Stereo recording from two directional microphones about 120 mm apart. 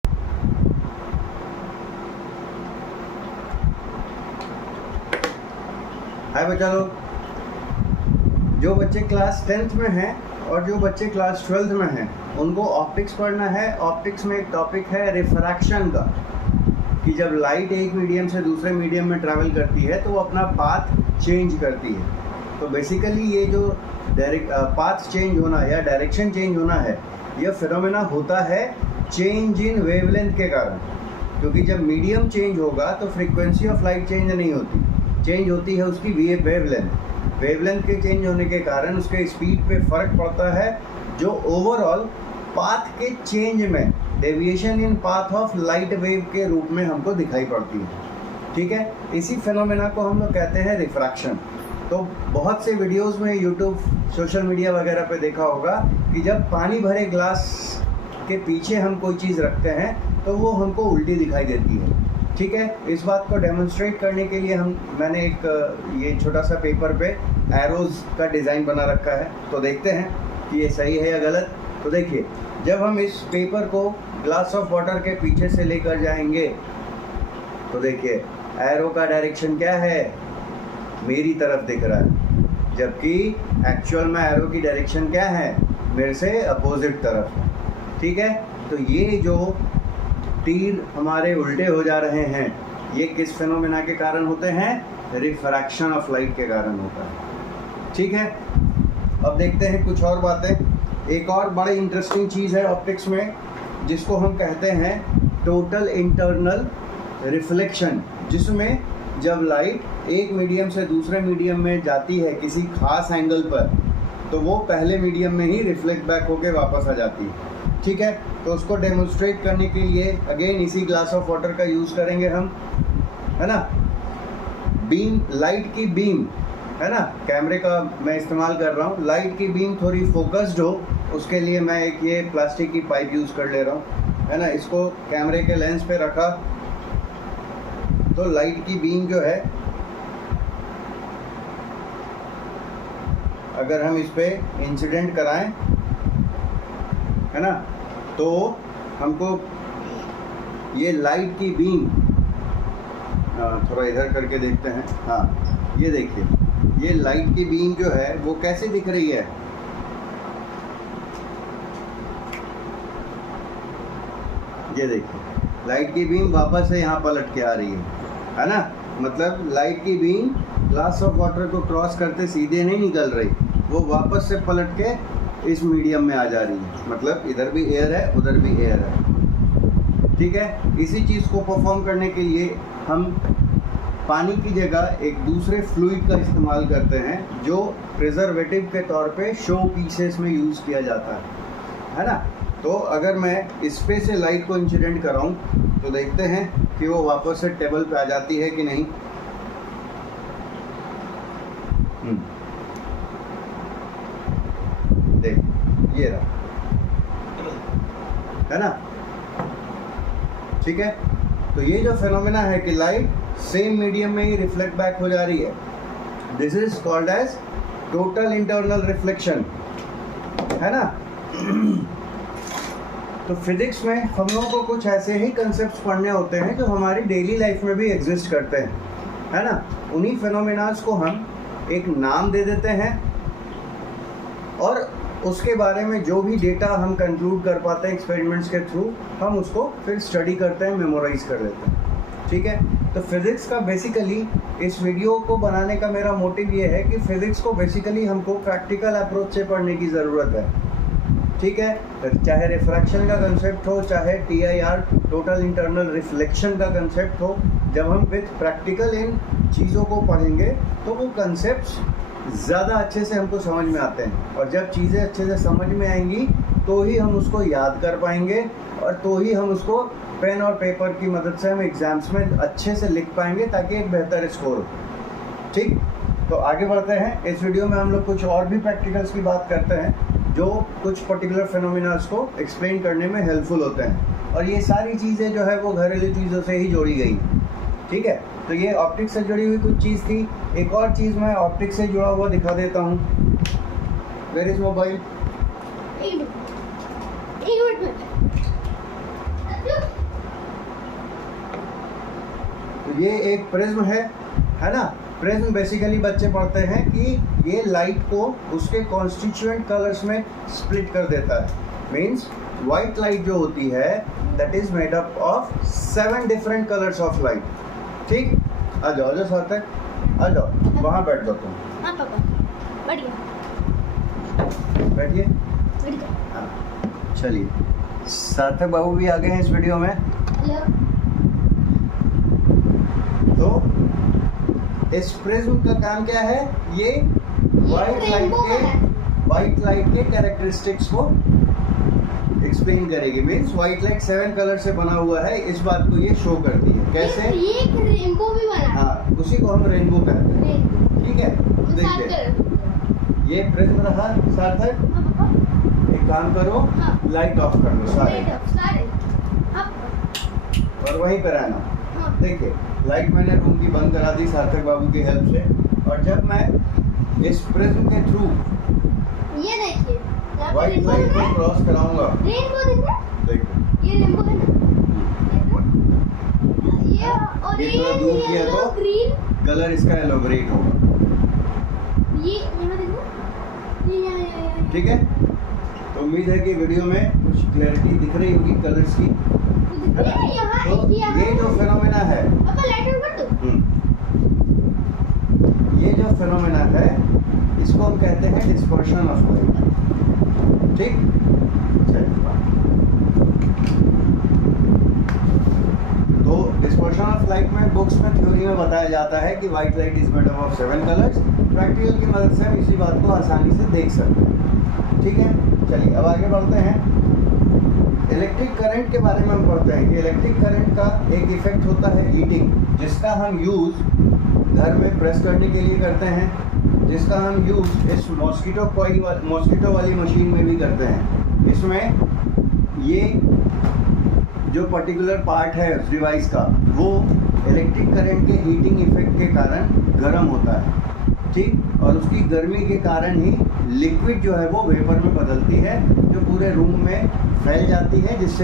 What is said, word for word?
हाय बच्चा लोग, जो बच्चे क्लास टेंथ में हैं और जो बच्चे क्लास ट्वेल्थ में हैं उनको ऑप्टिक्स पढ़ना है। ऑप्टिक्स में एक टॉपिक है रिफ्रैक्शन का, कि जब लाइट एक मीडियम से दूसरे मीडियम में ट्रैवल करती है तो वो अपना पाथ चेंज करती है। तो बेसिकली ये जो डायरेक्ट पाथ चेंज होना या डायरेक्शन चेंज होना है, यह फिनोमेना होता है चेंज इन वेवलेंथ के कारण। क्योंकि जब मीडियम चेंज होगा तो फ्रीक्वेंसी ऑफ लाइट चेंज नहीं होती, चेंज होती है उसकी वेवलेंथ। वेवलेंथ के चेंज होने के कारण उसके स्पीड पे फ़र्क पड़ता है, जो ओवरऑल पाथ के चेंज में deviation in path of light wave के रूप में हमको दिखाई पड़ती है। ठीक है, इसी फिनोमेना को हम लोग कहते हैं रिफ्रैक्शन। तो बहुत से वीडियोस में यूट्यूब, सोशल मीडिया वगैरह पे देखा होगा कि जब पानी भरे ग्लास के पीछे हम कोई चीज़ रखते हैं तो वो हमको उल्टी दिखाई देती है। ठीक है, इस बात को डेमोन्स्ट्रेट करने के लिए हम मैंने एक ये छोटा सा पेपर पे एरोज़ का डिज़ाइन बना रखा है। तो देखते हैं कि ये सही है या गलत। तो देखिए, जब हम इस पेपर को ग्लास ऑफ वाटर के पीछे से लेकर जाएंगे तो देखिए एरो का डायरेक्शन क्या है, मेरी तरफ दिख रहा है, जबकि एक्चुअल में एरो की डायरेक्शन क्या है, मेरे से अपोजिट तरफ। ठीक है, तो ये जो तीर हमारे उल्टे हो जा रहे हैं ये किस फिनोमेना के कारण होते हैं, रिफ्रैक्शन ऑफ लाइट के कारण होता है। ठीक है, अब देखते हैं कुछ और बातें। एक और बड़ी इंटरेस्टिंग चीज़ है ऑप्टिक्स में, जिसको हम कहते हैं टोटल इंटरनल रिफ्लेक्शन, जिसमें जब लाइट एक मीडियम से दूसरे मीडियम में जाती है किसी खास एंगल पर, तो वो पहले मीडियम में ही रिफ्लेक्ट बैक होके वापस आ जाती है। ठीक है, तो उसको डेमोन्स्ट्रेट करने के लिए अगेन इसी ग्लास ऑफ वाटर का यूज़ करेंगे हम, है ना। बीम, लाइट की बीम, है ना, कैमरे का मैं इस्तेमाल कर रहा हूँ। लाइट की बीम थोड़ी फोकस्ड हो उसके लिए मैं एक ये प्लास्टिक की पाइप यूज़ कर ले रहा हूँ, है ना। इसको कैमरे के लेंस पे रखा तो लाइट की बीम जो है, अगर हम इस पर इंसिडेंट कराएं, है ना, तो हमको ये लाइट की बीम, थोड़ा इधर करके देखते हैं। हाँ, ये देखिए, ये लाइट की बीम जो है वो कैसे दिख रही है, ये देखिए लाइट की बीम वापस से यहाँ पलट के आ रही है, है ना। मतलब लाइट की बीम ग्लास ऑफ वाटर को क्रॉस करते सीधे नहीं निकल रही, वो वापस से पलट के इस मीडियम में आ जा रही है। मतलब इधर भी एयर है, उधर भी एयर है। ठीक है, इसी चीज़ को परफॉर्म करने के लिए हम पानी की जगह एक दूसरे फ्लूइड का इस्तेमाल करते हैं, जो प्रिजर्वेटिव के तौर पे शो पीसेस में यूज़ किया जाता है, है ना। तो अगर मैं इस पे से लाइट को इंसिडेंट कराऊं तो देखते हैं कि वो वापस से टेबल पे आ जाती है कि नहीं। देख, ये रहा, है ना। ठीक है, तो ये जो फिनोमेना है कि लाइट सेम मीडियम में ही रिफ्लेक्ट बैक हो जा रही है, this is called as total internal reflection, है ना। तो फिजिक्स में हम लोगों को कुछ ऐसे ही कंसेप्ट्स पढ़ने होते हैं जो हमारी डेली लाइफ में भी एग्जिस्ट करते हैं, है ना। उन्हीं फिनोमेनास को हम एक नाम दे देते हैं और उसके बारे में जो भी डेटा हम कंक्लूड कर पाते हैं एक्सपेरिमेंट्स के थ्रू, हम उसको फिर स्टडी करते हैं, मेमोराइज कर लेते हैं। ठीक है, तो फिज़िक्स का बेसिकली इस वीडियो को बनाने का मेरा मोटिव ये है कि फ़िज़िक्स को बेसिकली हमको प्रैक्टिकल अप्रोच से पढ़ने की ज़रूरत है। ठीक है, चाहे रिफ्रैक्शन का कंसेप्ट हो, चाहे T I R total internal reflection का कंसेप्ट हो, जब हम विथ प्रैक्टिकल इन चीज़ों को पढ़ेंगे तो वो कंसेप्ट्स ज़्यादा अच्छे से हमको समझ में आते हैं। और जब चीज़ें अच्छे से समझ में आएंगी तो ही हम उसको याद कर पाएंगे, और तो ही हम उसको पेन और पेपर की मदद से हम एग्ज़ाम्स में अच्छे से लिख पाएंगे ताकि एक बेहतर स्कोर हो। ठीक, तो आगे बढ़ते हैं। इस वीडियो में हम लोग कुछ और भी प्रैक्टिकल्स की बात करते हैं जो कुछ पर्टिकुलर फिनोमिनास को एक्सप्लेन करने में हेल्पफुल होते हैं, और ये सारी चीज़ें जो है वो घरेलू चीज़ों से ही जोड़ी गई। ठीक है, तो ये ऑप्टिक्स से जुड़ी हुई कुछ चीज़ थी। एक और चीज़ मैं ऑप्टिक्स से जुड़ा हुआ दिखा देता हूँ। Where is mobile? तो ये एक प्रिज्म है, है ना। प्रिज्म बेसिकली बच्चे पढ़ते हैं कि ये लाइट को उसके कॉन्स्टिट्यूएंट कलर्स में स्प्लिट कर देता है। मीन्स वाइट लाइट जो होती है that is made up of seven different colours of light. ठीक, आ जाओ जो साथ है, आ जाओ वहाँ बैठ जाओ तुम। हाँ पापा, बैठिए बैठिए। हाँ चलिए, सार्थक बाबू भी आ गए हैं इस वीडियो में। तो इस प्रिज्म का काम क्या है? ये वाइट लाइट के वाइट लाइट के कैरेक्टरिस्टिक्स को एक्सप्लेन करेगी। Means white light seven colour से बना हुआ है, इस बात को ये शो करती है। कैसे? ये एक रेनबो भी बना। हाँ, उसी को हम रेनबो कहते हैं। ठीक है, देखिए ये प्रिज्म रहा सार्थक। एक काम करो, हाँ। लाइट ऑफ कर दो सारे, सारे। और वहीं पर रहना। हाँ। देखिए लाइट मैंने रूम की बंद करा दी सार्थक बाबू की हेल्प से, और जब मैं इस प्रिज्म के थ्रू ये देखिए व्हाइट लाइट को क्रॉस कराऊंगा, रेनबो दिख रहा है। देखो ये रेनबो है ना, ये और ये दूर किया तो ग्रीन कलर इसका एलोबरेट होगा। ये यहाँ देखो, ये यहाँ। ठीक है, तो उम्मीद है कि वीडियो में कुछ क्लैरिटी दिख रही होगी कलर्स की। यहाँ तो ये जो फिनोमेना है, लाइट ऑन कर दो। ये जो फिनोमेना है इसको हम कहते हैं डिस्पर्शन ऑफ लाइट। ठीक, तो डिस्पर्शन ऑफ लाइट में बुक्स में थ्योरी में बताया जाता है कि white light is made up of seven colours. Practical की मदद से हम इसी बात को आसानी से देख सकते हैं। ठीक है, चलिए अब आगे बढ़ते हैं। इलेक्ट्रिक करंट के बारे में हम पढ़ते हैं कि इलेक्ट्रिक करंट का एक इफेक्ट होता है हीटिंग, जिसका हम यूज़ घर में प्रेस करने के लिए करते हैं, जिसका हम यूज़ इस मॉस्किटो कॉइल वाली मॉस्किटो वाली मशीन में भी करते हैं। इसमें ये जो पर्टिकुलर पार्ट है उस डिवाइस का, वो इलेक्ट्रिक करंट के हीटिंग इफेक्ट के कारण गर्म होता है। ठीक, और उसकी गर्मी के कारण ही लिक्विड जो है वो वेपर में बदलती है, जो पूरे रूम में फैल जाती है, जिससे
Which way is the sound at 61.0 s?
30° left (ahead or behind).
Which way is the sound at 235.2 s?
30° left (ahead or behind).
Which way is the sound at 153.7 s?
35° left (ahead or behind).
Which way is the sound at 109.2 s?
40° left (ahead or behind).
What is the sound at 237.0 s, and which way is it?
Speech, 25° left (ahead or behind).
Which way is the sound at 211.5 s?
40° left (ahead or behind).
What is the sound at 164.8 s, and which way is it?
Speech, 30° left (ahead or behind).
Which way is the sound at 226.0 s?
25° left (ahead or behind).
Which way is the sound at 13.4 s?
30° left (ahead or behind).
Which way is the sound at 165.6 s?
30° left (ahead or behind).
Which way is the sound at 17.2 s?
30° left (ahead or behind).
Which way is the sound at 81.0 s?
30° left (ahead or behind).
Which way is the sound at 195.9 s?
35° left (ahead or behind).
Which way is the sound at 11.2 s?
30° left (ahead or behind).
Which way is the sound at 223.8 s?
5° left (ahead or behind).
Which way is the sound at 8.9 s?
30° left (ahead or behind).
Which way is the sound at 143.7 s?
25° left (ahead or behind).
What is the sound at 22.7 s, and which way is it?
Speech, 30° left (ahead or behind).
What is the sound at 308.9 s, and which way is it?
Speech, 30° left (ahead or behind).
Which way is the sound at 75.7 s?
25° left (ahead or behind).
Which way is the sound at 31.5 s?
30° left (ahead or behind).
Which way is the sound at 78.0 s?
25° left (ahead or behind).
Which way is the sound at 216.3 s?
35° left (ahead or behind).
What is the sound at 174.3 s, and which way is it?
A man's voice, 35° left (ahead or behind).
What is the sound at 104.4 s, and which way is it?
A man's voice, 35° left (ahead or behind).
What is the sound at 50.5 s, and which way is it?
A man's voice, 30° left (ahead or behind).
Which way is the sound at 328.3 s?
15° left (ahead or behind).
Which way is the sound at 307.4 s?
25° left (ahead or behind).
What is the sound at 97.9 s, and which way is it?
A man's voice, 35° left (ahead or behind).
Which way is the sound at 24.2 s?
30° left (ahead or behind).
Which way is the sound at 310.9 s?
30° left (ahead or behind).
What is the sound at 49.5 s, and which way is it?
Speech, 20° left (ahead or behind).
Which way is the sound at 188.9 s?
30° left (ahead or behind).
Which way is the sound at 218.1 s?
30° left (ahead or behind).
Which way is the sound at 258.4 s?
30° left (ahead or behind).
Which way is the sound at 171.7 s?
35° left (ahead or behind).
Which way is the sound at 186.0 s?
35° left (ahead or behind).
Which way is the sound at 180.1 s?
35° left (ahead or behind).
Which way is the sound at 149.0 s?
25° left (ahead or behind).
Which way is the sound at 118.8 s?
40° left (ahead or behind).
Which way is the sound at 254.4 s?
25° left (ahead or behind).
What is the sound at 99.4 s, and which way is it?
A man's voice, 30° left (ahead or behind).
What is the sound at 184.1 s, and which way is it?
A man's voice, 30° left (ahead or behind).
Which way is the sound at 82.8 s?
25° left (ahead or behind).